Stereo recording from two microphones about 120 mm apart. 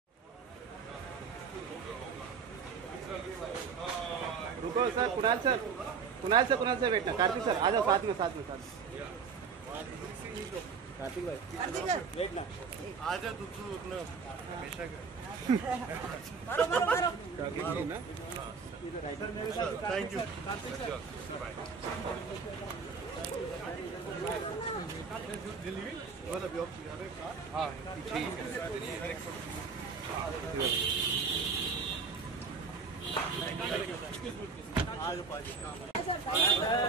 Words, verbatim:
रुको sir, Kunal sir, Kunal sir, Kunal sir बैठना। Kartik sir आ जाओ साथ में, साथ में, साथ में। कार्तिक भाई बैठना, आ जा तू तू अपना हमेशा मारो मारो मारो कार्तिक जी ना इधर मेरे साथ। Thank you Kartik sir, bye. Delhi वाला भी ऑप्शन है का? हां ठीक है। आज पाजी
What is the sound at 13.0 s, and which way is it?
Speech, 5° left (ahead or behind).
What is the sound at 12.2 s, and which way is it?
Speech, 60° left (ahead or behind).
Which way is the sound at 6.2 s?
35° right (ahead or behind).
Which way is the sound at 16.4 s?
15° left (ahead or behind).